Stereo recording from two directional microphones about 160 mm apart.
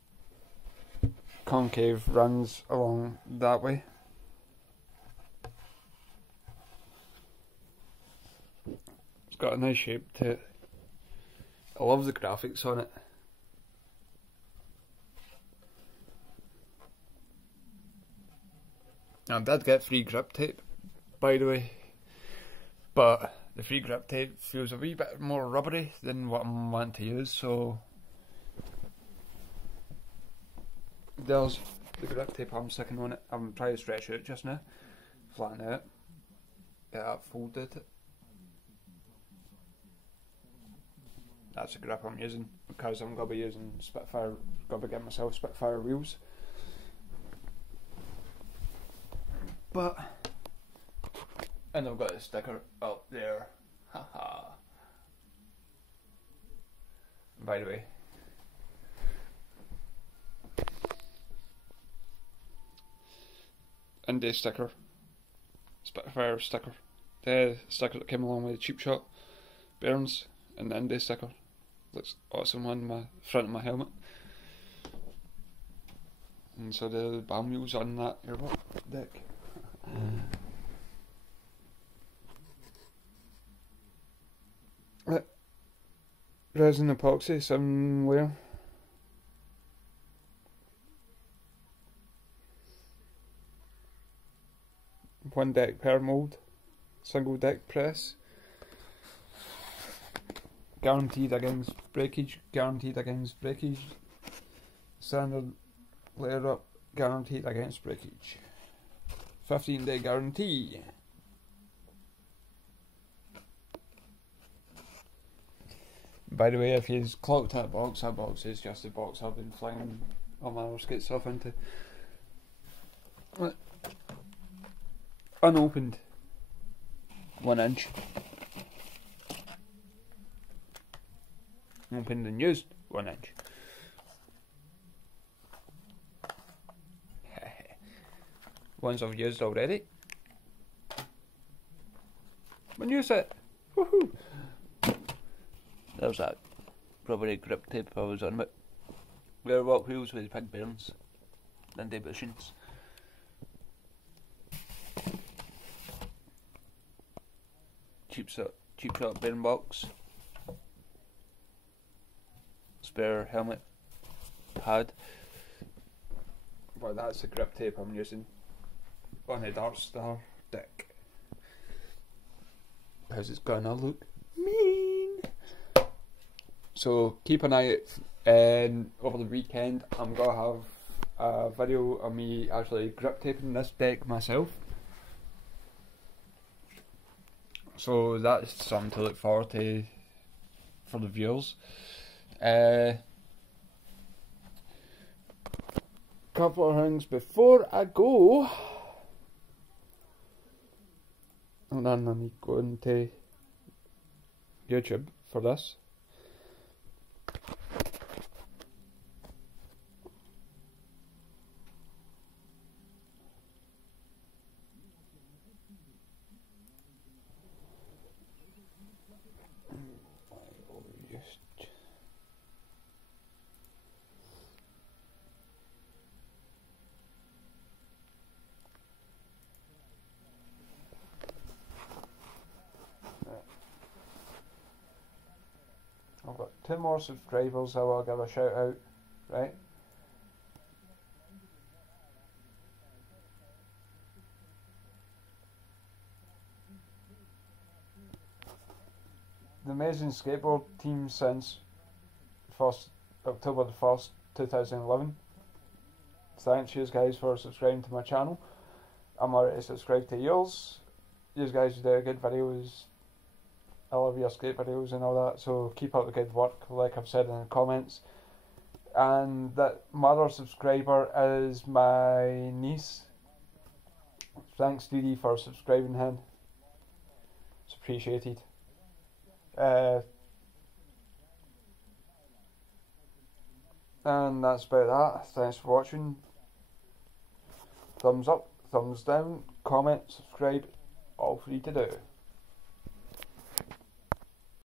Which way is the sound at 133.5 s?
10° left (ahead or behind).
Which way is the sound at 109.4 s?
20° left (ahead or behind).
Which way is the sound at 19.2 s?
20° left (ahead or behind).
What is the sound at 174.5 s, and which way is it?
Humming, 20° left (ahead or behind).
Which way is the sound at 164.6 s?
5° left (ahead or behind).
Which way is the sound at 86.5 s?
5° right (ahead or behind).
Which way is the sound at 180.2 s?
20° right (ahead or behind).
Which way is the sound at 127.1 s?
45° left (ahead or behind).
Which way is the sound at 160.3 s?
35° left (ahead or behind).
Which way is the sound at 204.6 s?
10° right (ahead or behind).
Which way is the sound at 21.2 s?
15° left (ahead or behind).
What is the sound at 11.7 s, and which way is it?
Speech, 10° left (ahead or behind).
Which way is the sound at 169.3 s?
15° left (ahead or behind).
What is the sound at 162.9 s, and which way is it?
Speech, 5° left (ahead or behind).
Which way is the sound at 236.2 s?
15° left (ahead or behind).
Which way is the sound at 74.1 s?
15° left (ahead or behind).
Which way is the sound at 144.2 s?
25° left (ahead or behind).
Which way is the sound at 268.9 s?
20° left (ahead or behind).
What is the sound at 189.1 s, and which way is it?
Speech, 15° left (ahead or behind).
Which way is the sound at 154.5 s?
50° left (ahead or behind).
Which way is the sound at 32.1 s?
10° left (ahead or behind).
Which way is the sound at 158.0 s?
5° left (ahead or behind).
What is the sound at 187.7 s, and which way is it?
Speech, 10° right (ahead or behind).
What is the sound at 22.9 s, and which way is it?
Speech, 5° left (ahead or behind).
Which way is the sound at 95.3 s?
5° right (ahead or behind).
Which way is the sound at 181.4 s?
15° right (ahead or behind).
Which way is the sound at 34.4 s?
15° left (ahead or behind).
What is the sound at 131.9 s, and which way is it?
Speech, 15° left (ahead or behind).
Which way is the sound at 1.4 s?
5° right (ahead or behind).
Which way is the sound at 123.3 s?
20° left (ahead or behind).